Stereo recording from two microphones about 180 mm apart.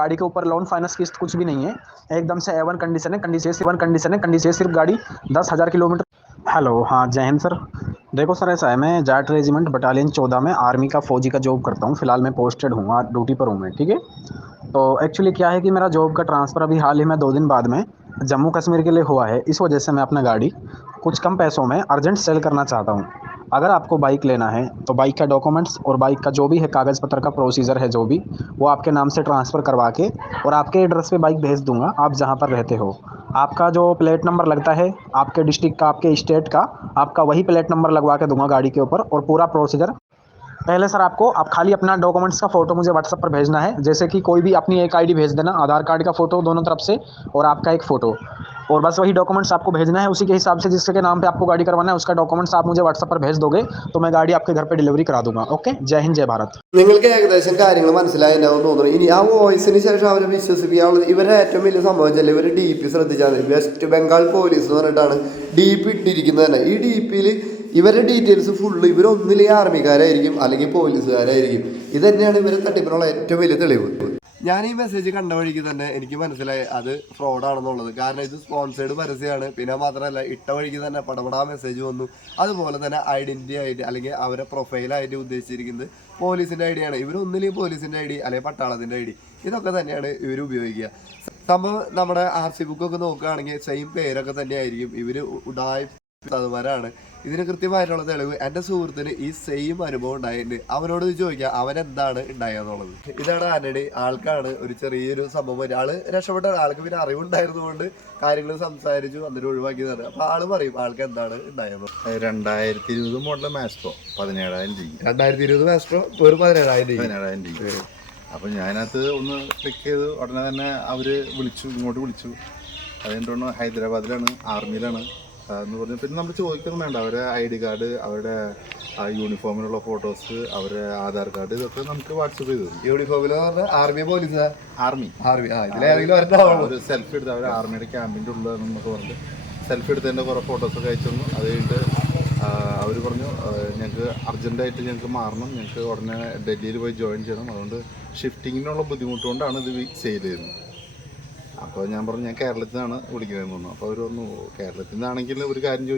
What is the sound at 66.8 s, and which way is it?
A man's voice, 15° right (ahead or behind).